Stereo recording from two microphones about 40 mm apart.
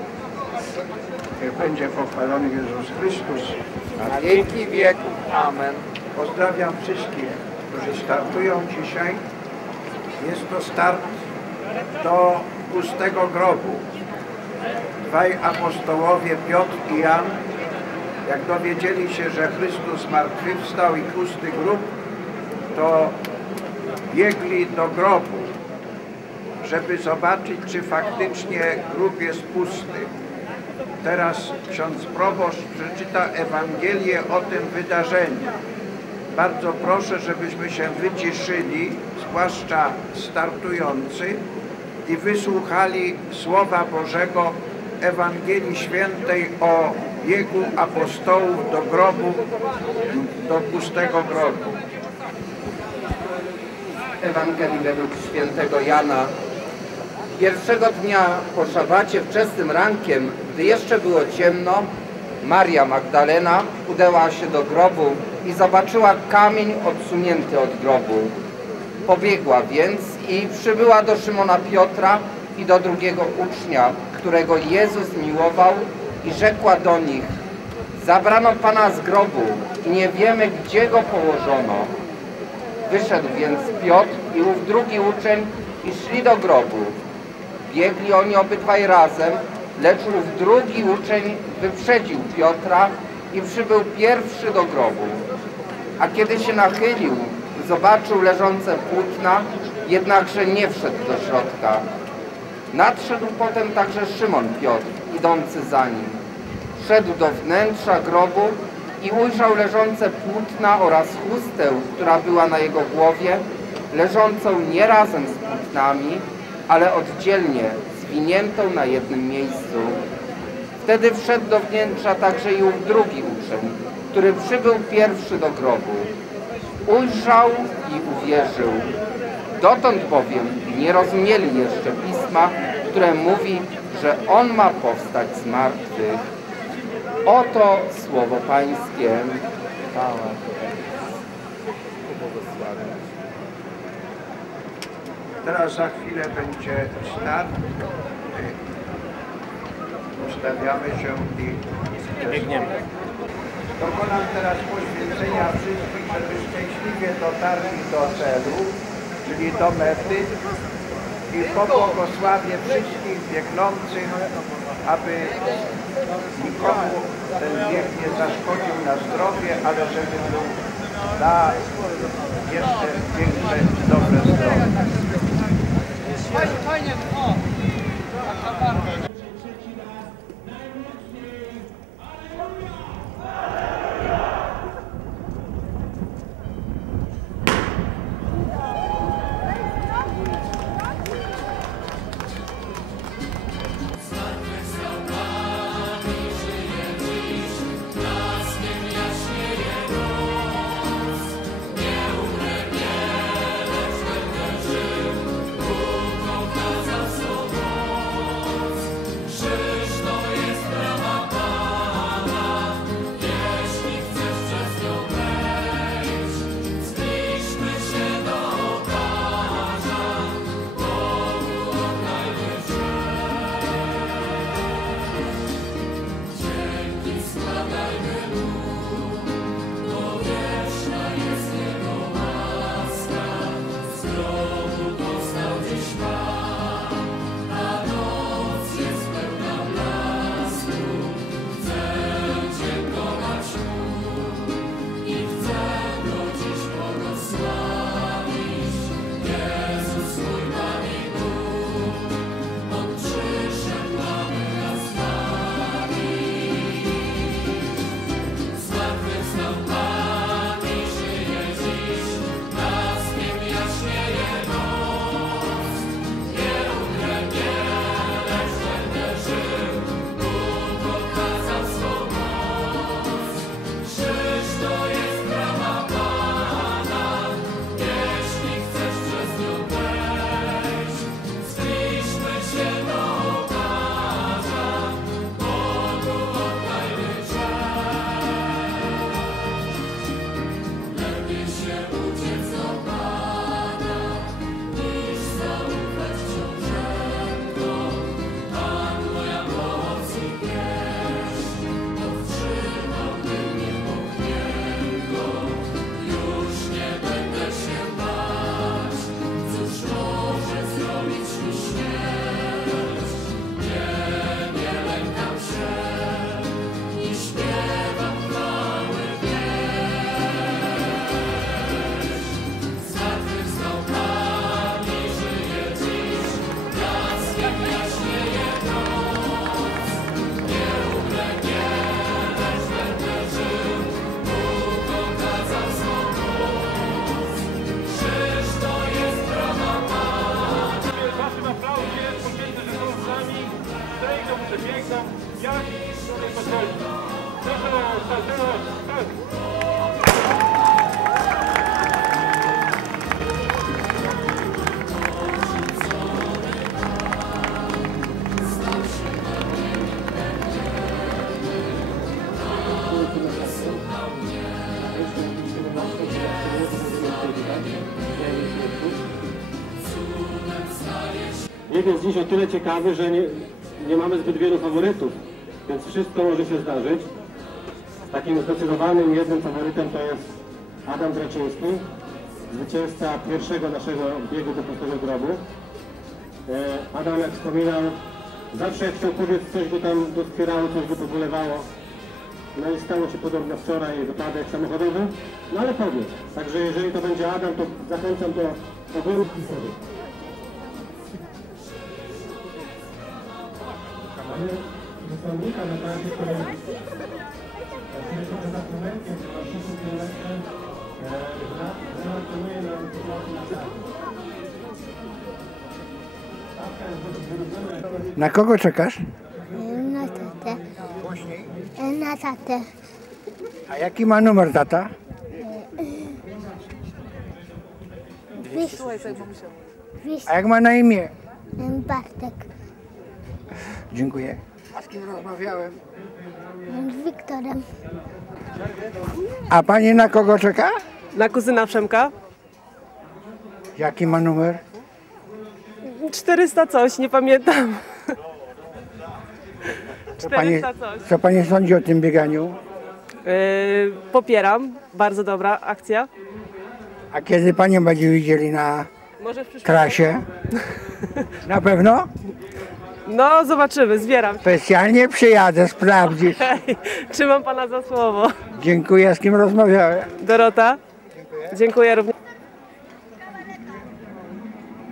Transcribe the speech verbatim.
Niech będzie pochwalony Jezus Chrystus. Na wieki wieków. Amen. Pozdrawiam wszystkich, którzy startują dzisiaj. Jest to start do pustego grobu. Dwaj apostołowie, Piotr i Jan, jak dowiedzieli się, że Chrystus zmartwychwstał i pusty grób, to biegli do grobu, żeby zobaczyć, czy faktycznie grób jest pusty. Teraz ksiądz proboszcz przeczyta Ewangelię o tym wydarzeniu. Bardzo proszę, żebyśmy się wyciszyli, zwłaszcza startujący, i wysłuchali Słowa Bożego, Ewangelii Świętej o biegu apostołów do grobu, do pustego grobu. Ewangelii według świętego Jana. Pierwszego dnia po szabacie wczesnym rankiem, gdy jeszcze było ciemno, Maria Magdalena udała się do grobu i zobaczyła kamień odsunięty od grobu. Pobiegła więc i przybyła do Szymona Piotra i do drugiego ucznia, którego Jezus miłował, i rzekła do nich: zabrano Pana z grobu i nie wiemy, gdzie go położono. Wyszedł więc Piotr i ów drugi uczeń i szli do grobu. Biegli oni obydwaj razem, lecz ów drugi uczeń wyprzedził Piotra i przybył pierwszy do grobu. A kiedy się nachylił, zobaczył leżące płótna, jednakże nie wszedł do środka. Nadszedł potem także Szymon Piotr, idący za nim. Wszedł do wnętrza grobu i ujrzał leżące płótna oraz chustę, która była na jego głowie, leżącą nie razem z płótnami, ale oddzielnie, zwiniętą na jednym miejscu. Wtedy wszedł do wnętrza także i ów drugi uczeń, który przybył pierwszy do grobu. Ujrzał i uwierzył. Dotąd bowiem nie rozumieli jeszcze Pisma, które mówi, że On ma powstać z martwych. Oto słowo Pańskie. Chwała. Teraz za chwilę będzie start. Ustawiamy się i biegniemy. Dokonam teraz poświęcenia wszystkich, żeby szczęśliwie dotarli do celu, czyli do mety, i pobłogosławię wszystkich biegnących, aby nikomu ten bieg nie zaszkodził na zdrowie, ale żeby był na jeszcze większe dobre zdrowie. Fajnie, o! Jak i potrzebny. Teraz, teraz, tak. Bieg jest dziś o tyle ciekawy, że nie, nie mamy zbyt wielu faworytów, więc wszystko może się zdarzyć. Takim zdecydowanym jednym faworytem to jest Adam Dreczyński, zwycięzca pierwszego naszego biegu do pustego grobu. Adam, jak wspominał, zawsze jak chciał powiedz, coś go tam doskwierało, coś go pobolewało. No i stało się podobno wczoraj wypadek samochodowy, no ale powiedz. Także jeżeli to będzie Adam, to zachęcam do powórki sobie. Wysłannika na tarczy, który jest dokumentem na przyszłym kilometrze, zapracuje nam sytuację na tarczy. Na kogo czekasz? Na tatę. Na tatę. A jaki ma numer tata? A jak ma na imię? Bartek. Dziękuję. A z kim rozmawiałem? Z Wiktorem. A pani na kogo czeka? Na kuzyna Przemka. Jaki ma numer? czterysta coś, nie pamiętam. Co pani, co pani sądzi o tym bieganiu? Yy, popieram. Bardzo dobra akcja. A kiedy panią będzie widzieli na Może w trasie? Na pewno? No, zobaczymy, zbieram. Specjalnie przyjadę sprawdzić. Okay. Trzymam pana za słowo. Dziękuję, z kim rozmawiałem? Dorota. Dziękuję. Dziękuję również.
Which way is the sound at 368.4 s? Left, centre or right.
Centre.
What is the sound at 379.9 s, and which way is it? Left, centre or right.
Music, centre.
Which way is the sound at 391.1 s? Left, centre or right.
Right.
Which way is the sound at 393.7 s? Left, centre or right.
Right.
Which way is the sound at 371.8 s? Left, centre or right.
Centre.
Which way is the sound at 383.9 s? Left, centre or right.
Centre.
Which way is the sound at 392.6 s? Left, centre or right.
Centre.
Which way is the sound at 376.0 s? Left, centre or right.
Centre.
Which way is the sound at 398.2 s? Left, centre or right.
Right.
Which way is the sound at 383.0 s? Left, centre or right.
Right.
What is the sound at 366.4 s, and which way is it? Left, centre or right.
Music, centre.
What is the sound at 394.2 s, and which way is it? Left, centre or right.
A man's voice, right.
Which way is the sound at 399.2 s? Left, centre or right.
Centre.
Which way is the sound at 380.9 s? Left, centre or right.
Right.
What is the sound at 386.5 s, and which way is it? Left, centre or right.
Speech, centre.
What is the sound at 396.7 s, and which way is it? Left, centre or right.
A man's voice, right.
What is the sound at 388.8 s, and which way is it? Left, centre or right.
A man's voice, right.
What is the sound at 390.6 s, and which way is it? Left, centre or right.
Speech, centre.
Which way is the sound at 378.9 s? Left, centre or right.
Right.